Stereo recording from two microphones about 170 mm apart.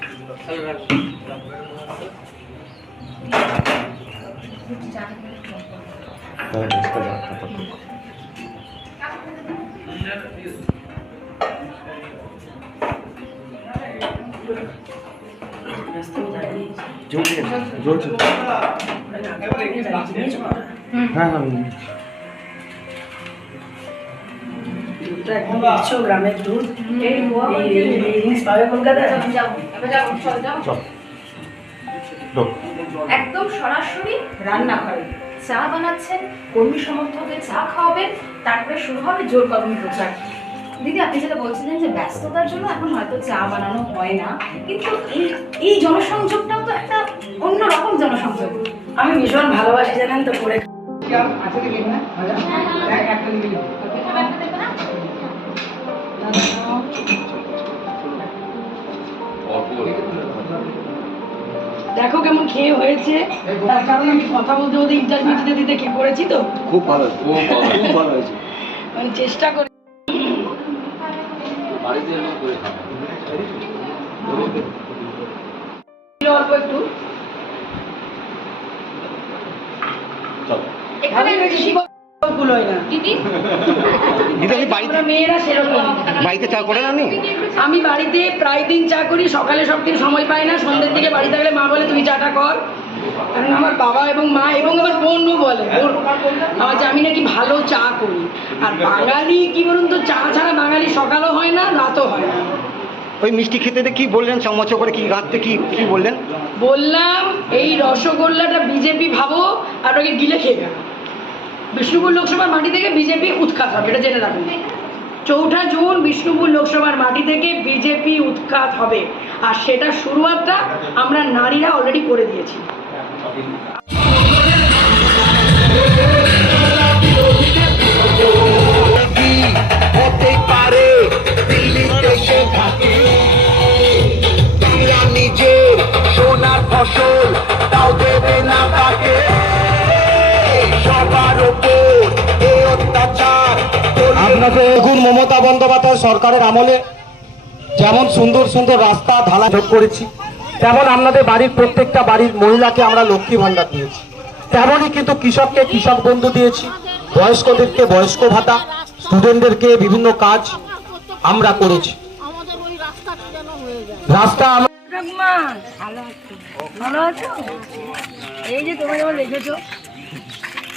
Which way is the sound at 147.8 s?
55° right (ahead or behind).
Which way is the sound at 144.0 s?
35° right (ahead or behind).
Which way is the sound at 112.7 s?
30° left (ahead or behind).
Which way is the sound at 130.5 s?
65° right (ahead or behind).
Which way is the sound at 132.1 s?
70° right (ahead or behind).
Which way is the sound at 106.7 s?
30° left (ahead or behind).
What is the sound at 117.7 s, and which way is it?
A woman's voice, 10° left (ahead or behind).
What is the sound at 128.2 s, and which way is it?
Music, 65° right (ahead or behind).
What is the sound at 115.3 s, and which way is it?
A woman's voice, 10° left (ahead or behind).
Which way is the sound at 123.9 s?
60° right (ahead or behind).